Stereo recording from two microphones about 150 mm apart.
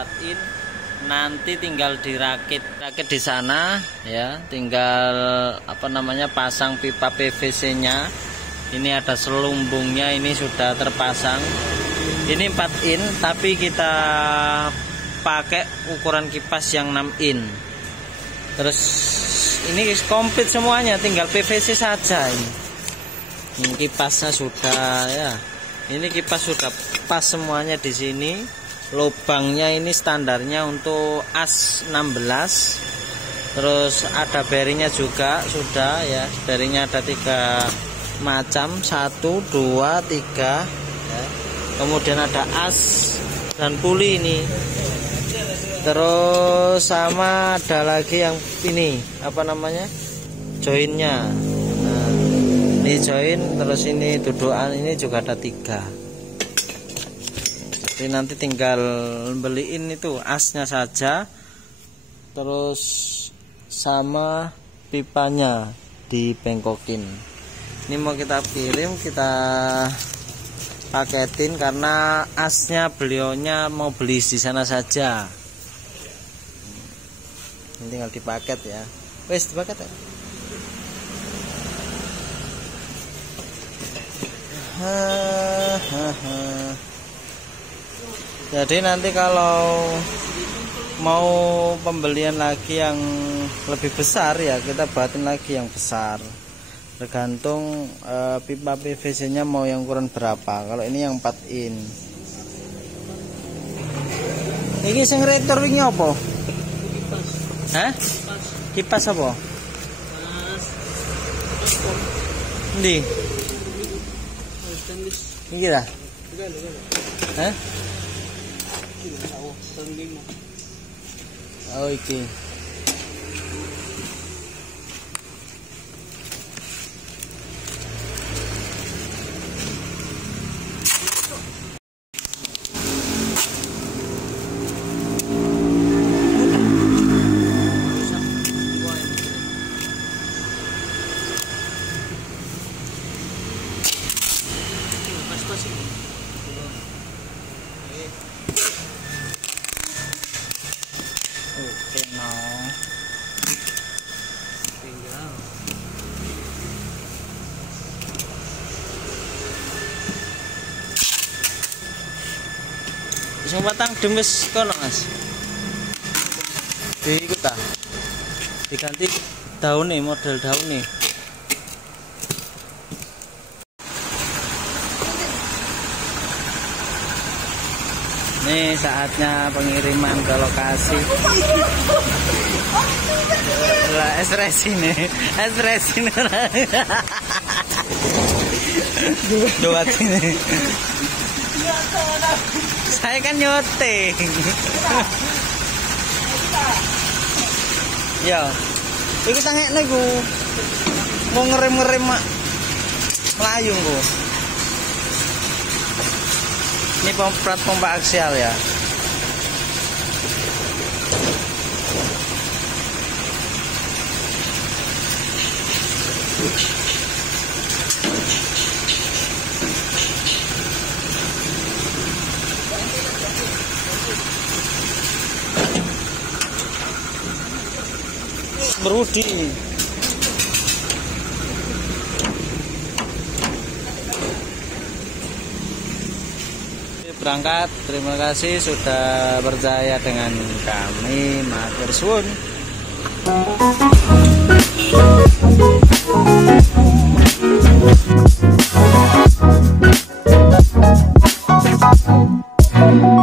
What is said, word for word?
In nanti tinggal dirakit rakit di sana ya, tinggal apa namanya pasang pipa P V C-nya. Ini ada selumbungnya, ini sudah terpasang. Ini empat in, tapi kita pakai ukuran kipas yang enam in. Terus ini komplit semuanya, tinggal P V C saja ini. Ini kipasnya sudah ya. Ini kipas sudah pas semuanya di sini. Lubangnya ini standarnya untuk as enam belas. Terus ada bearingnya juga sudah ya. Bearingnya ada tiga macam, satu, dua, tiga ya. Kemudian ada as dan puli ini. Terus sama ada lagi yang ini apa namanya, joinnya. Nah, ini join, terus ini dudukan ini juga ada tiga. Jadi nanti tinggal beliin itu asnya saja, terus sama pipanya dibengkokin. Ini mau kita kirim, kita paketin karena asnya beliaunya mau beli di sana saja. Ini tinggal dipaket ya. Wes dipaket ya. Jadi nanti kalau mau pembelian lagi yang lebih besar ya kita buatin lagi yang besar. Tergantung e, pipa P V C-nya mau yang ukuran berapa. Kalau ini yang empat in. Ini sing reaktor wingi apa? Kipas. Hah? Kipas. Kipas apa? Kipas. Ndi? Iki lah. Hah? Oh iki. Oke, no. Tinggal. Sing batang demes kono, Mas. Diiku ta. Diganti daun nih, model daun nih. Ini saatnya pengiriman ke lokasi. Lah esres ini, esres ini. Dua sini. Saya kan nyoting. Ya, itu tangek nego. Mau ngerem-ngerem mak melayung ku. Ini plat pompa aksial ya. Berudi. Berangkat, terima kasih sudah percaya dengan kami. Matur suwun.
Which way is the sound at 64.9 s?
40° left (ahead or behind).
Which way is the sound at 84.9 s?
15° left (ahead or behind).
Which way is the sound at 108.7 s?
15° left (ahead or behind).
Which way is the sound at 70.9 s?
25° left (ahead or behind).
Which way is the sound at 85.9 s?
15° left (ahead or behind).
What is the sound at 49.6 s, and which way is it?
Speech, centre (ahead or behind).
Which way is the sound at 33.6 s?
10° left (ahead or behind).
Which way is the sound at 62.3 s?
55° left (ahead or behind).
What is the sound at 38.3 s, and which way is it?
Speech, 20° left (ahead or behind).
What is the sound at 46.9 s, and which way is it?
Speech, centre (ahead or behind).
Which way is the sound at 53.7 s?
10° right (ahead or behind).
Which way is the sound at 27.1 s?
25° left (ahead or behind).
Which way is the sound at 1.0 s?
10° right (ahead or behind).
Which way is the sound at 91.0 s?
Centre (ahead or behind).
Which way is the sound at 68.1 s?
15° left (ahead or behind).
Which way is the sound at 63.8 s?
80° left.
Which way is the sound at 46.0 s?
15° left (ahead or behind).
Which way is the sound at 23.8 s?
40° left (ahead or behind).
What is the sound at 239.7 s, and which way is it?
Speech, 25° right (ahead or behind).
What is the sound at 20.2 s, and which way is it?
Speech, 10° left (ahead or behind).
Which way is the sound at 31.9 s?
15° left (ahead or behind).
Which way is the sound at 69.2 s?
25° left (ahead or behind).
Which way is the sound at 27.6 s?
15° left (ahead or behind).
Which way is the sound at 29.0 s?
45° left (ahead or behind).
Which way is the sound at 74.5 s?
Centre (ahead or behind).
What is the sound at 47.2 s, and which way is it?
Speech, 15° left (ahead or behind).